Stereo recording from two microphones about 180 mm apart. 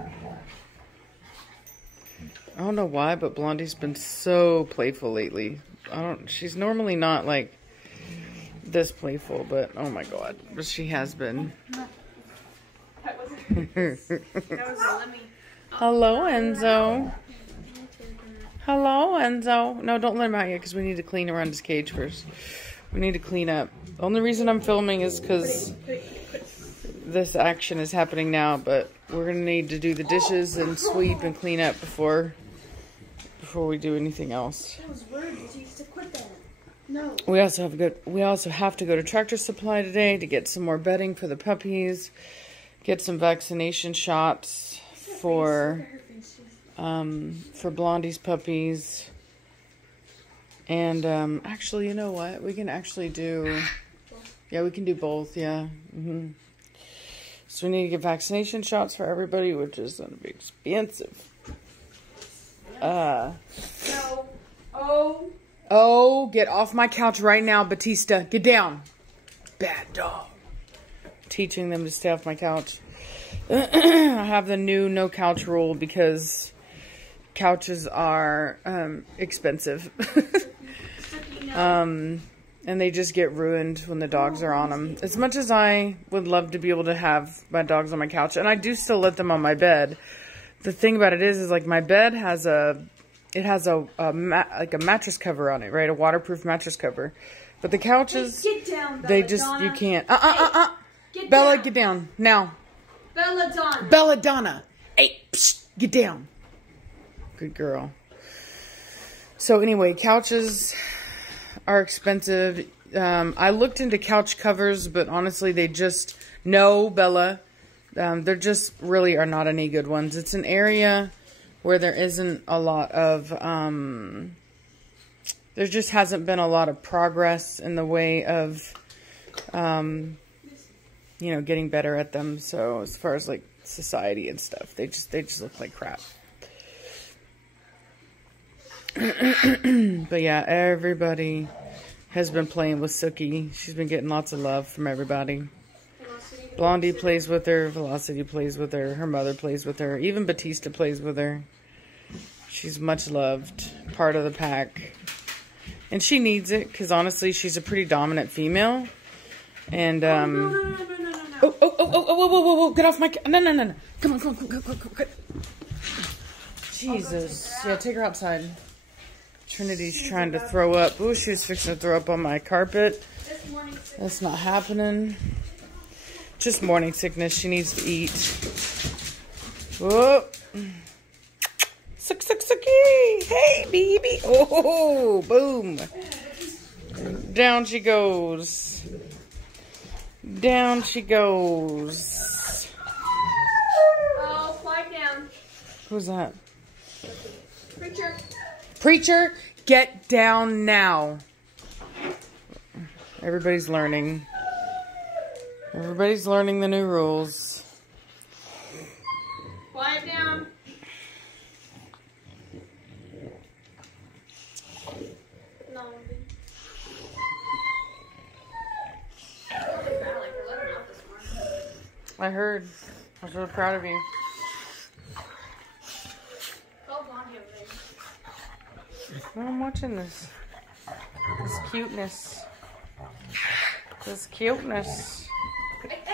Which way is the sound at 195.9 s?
10° right (ahead or behind).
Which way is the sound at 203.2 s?
10° right (ahead or behind).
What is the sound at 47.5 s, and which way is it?
Speech, centre (ahead or behind).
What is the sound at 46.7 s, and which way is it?
Speech, 5° left (ahead or behind).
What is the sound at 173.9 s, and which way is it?
Speech, 30° right (ahead or behind).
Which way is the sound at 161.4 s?
45° right (ahead or behind).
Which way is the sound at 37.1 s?
10° right (ahead or behind).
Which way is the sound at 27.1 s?
10° left (ahead or behind).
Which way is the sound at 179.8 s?
10° right (ahead or behind).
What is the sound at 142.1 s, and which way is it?
Speech, 10° right (ahead or behind).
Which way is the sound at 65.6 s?
20° right (ahead or behind).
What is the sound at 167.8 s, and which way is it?
Speech, 30° right (ahead or behind).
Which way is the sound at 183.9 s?
15° right (ahead or behind).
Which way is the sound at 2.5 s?
5° left (ahead or behind).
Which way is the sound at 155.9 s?
10° right (ahead or behind).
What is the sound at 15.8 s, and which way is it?
A woman's voice, 5° right (ahead or behind).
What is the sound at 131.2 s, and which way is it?
Speech, 10° right (ahead or behind).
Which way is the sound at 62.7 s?
5° right (ahead or behind).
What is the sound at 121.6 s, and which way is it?
Speech, 30° right (ahead or behind).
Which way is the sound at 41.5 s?
5° right (ahead or behind).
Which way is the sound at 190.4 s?
5° right (ahead or behind).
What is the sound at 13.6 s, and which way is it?
A woman's voice, 5° left (ahead or behind).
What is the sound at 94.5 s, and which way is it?
Speech, 15° right (ahead or behind).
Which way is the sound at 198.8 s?
20° right (ahead or behind).